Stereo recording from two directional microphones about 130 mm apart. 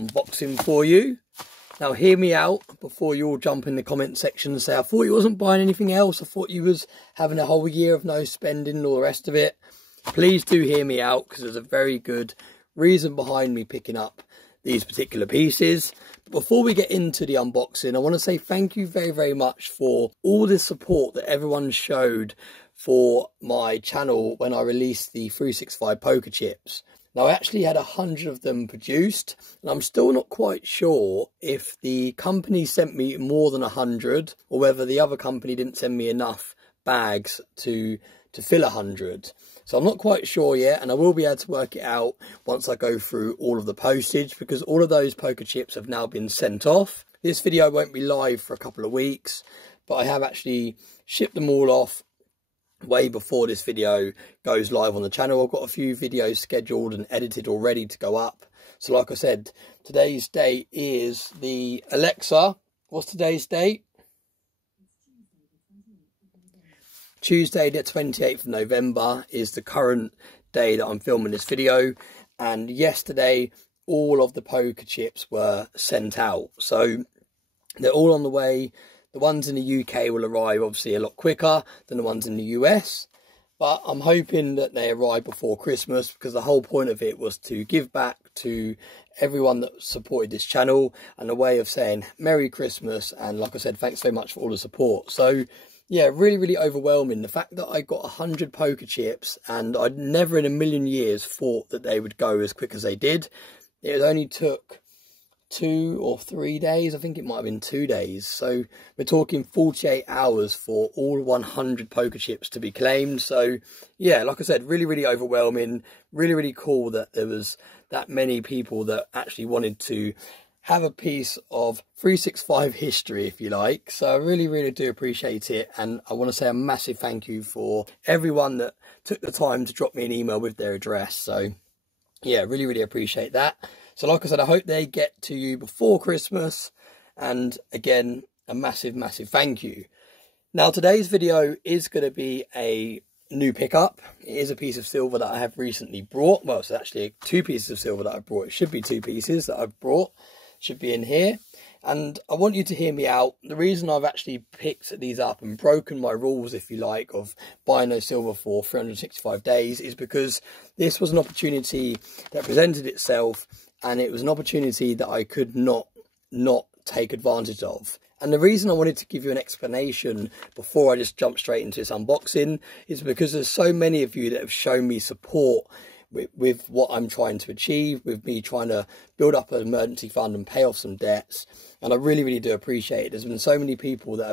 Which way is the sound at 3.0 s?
30° left (ahead or behind).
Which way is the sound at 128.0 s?
10° left (ahead or behind).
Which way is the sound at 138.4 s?
50° left (ahead or behind).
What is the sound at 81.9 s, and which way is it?
Speech, 25° left (ahead or behind).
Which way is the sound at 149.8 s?
35° left (ahead or behind).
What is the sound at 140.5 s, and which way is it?
Speech, 15° left (ahead or behind).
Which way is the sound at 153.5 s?
5° left (ahead or behind).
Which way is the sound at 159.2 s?
30° left (ahead or behind).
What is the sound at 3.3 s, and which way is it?
Speech, 15° left (ahead or behind).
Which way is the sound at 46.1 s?
10° left (ahead or behind).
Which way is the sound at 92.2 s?
30° left (ahead or behind).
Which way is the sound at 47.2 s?
30° left (ahead or behind).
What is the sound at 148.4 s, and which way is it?
Speech, 35° left (ahead or behind).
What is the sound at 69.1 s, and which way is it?
Speech, 25° left (ahead or behind).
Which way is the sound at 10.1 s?
15° left (ahead or behind).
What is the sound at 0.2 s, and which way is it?
Speech, 10° left (ahead or behind).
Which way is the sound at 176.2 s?
35° left (ahead or behind).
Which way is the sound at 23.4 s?
30° left (ahead or behind).